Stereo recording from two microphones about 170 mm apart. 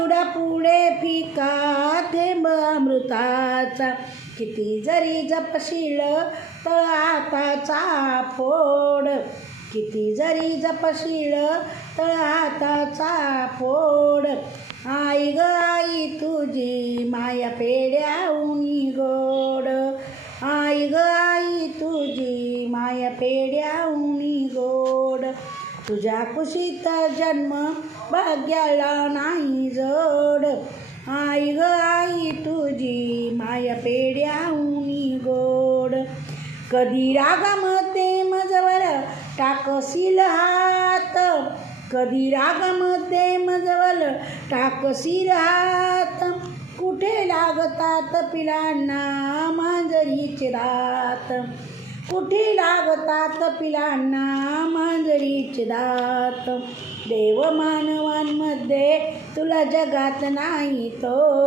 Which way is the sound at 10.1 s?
15° left (ahead or behind).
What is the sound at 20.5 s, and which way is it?
Child singing, 10° left (ahead or behind).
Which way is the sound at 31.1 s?
15° left (ahead or behind).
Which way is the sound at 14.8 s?
15° left (ahead or behind).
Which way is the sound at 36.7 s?
10° left (ahead or behind).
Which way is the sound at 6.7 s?
15° left (ahead or behind).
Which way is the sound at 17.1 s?
10° left (ahead or behind).